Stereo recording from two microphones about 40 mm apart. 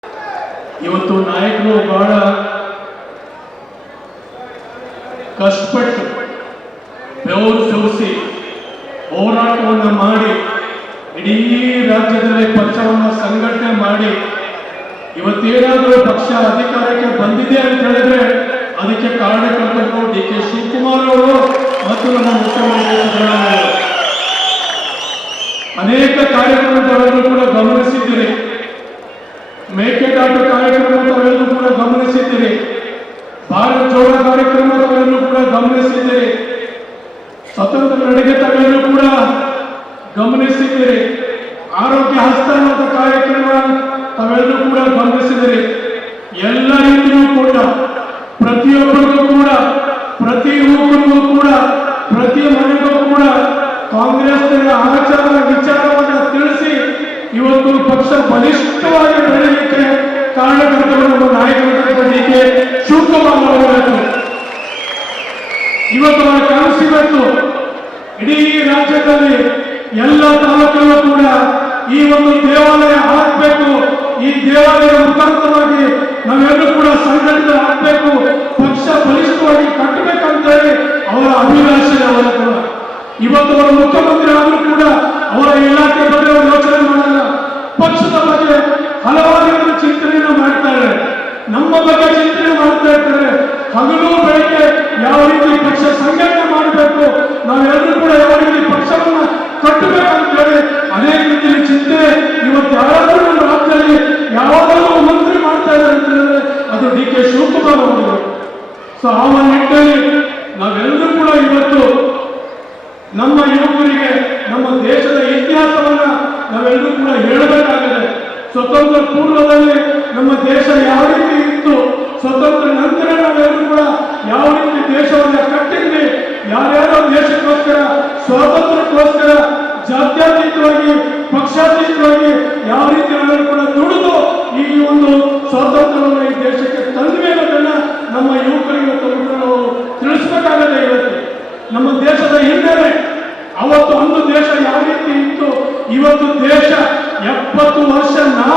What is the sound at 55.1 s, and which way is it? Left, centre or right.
Chant, centre.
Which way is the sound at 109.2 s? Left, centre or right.
Centre.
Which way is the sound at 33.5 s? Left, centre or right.
Centre.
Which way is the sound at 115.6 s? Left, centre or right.
Centre.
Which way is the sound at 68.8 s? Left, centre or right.
Centre.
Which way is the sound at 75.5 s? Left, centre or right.
Centre.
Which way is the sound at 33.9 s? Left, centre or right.
Centre.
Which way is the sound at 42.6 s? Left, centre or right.
Centre.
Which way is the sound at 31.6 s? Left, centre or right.
Centre.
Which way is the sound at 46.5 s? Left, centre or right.
Centre.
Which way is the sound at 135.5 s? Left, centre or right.
Centre.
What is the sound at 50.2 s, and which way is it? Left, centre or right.
Chant, centre.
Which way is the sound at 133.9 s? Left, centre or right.
Centre.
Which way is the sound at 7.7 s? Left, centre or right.
Centre.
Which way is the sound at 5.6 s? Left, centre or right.
Centre.